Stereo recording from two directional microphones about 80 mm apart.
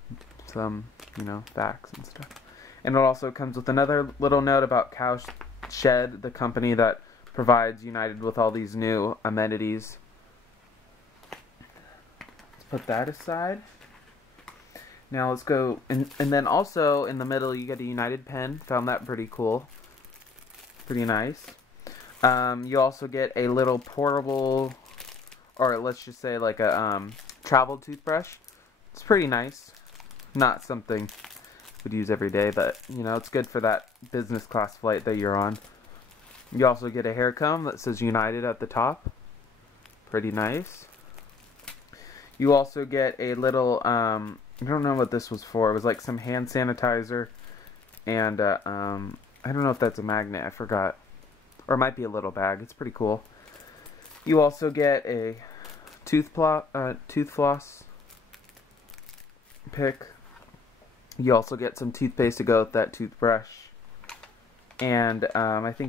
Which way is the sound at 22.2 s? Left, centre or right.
Left.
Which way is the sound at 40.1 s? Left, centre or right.
Left.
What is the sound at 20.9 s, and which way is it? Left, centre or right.
Speech, left.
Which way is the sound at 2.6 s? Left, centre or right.
Left.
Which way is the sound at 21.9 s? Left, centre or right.
Left.